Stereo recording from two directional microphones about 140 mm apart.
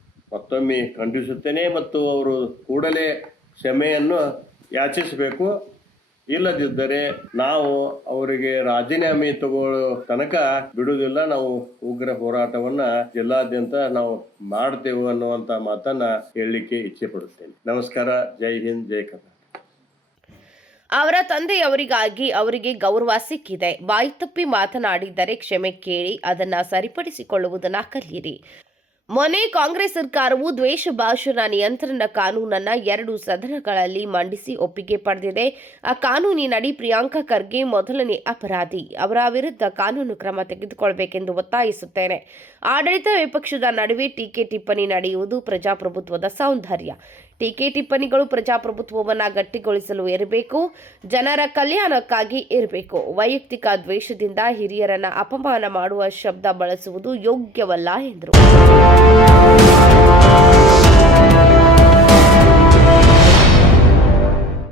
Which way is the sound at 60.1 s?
Centre (ahead or behind).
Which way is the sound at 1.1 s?
30° left (ahead or behind).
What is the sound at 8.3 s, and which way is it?
Speech, 30° left (ahead or behind).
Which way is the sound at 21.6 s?
10° right (ahead or behind).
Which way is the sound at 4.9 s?
10° right (ahead or behind).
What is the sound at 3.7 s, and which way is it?
Speech, 30° left (ahead or behind).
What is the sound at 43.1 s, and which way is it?
A woman's voice, 15° right (ahead or behind).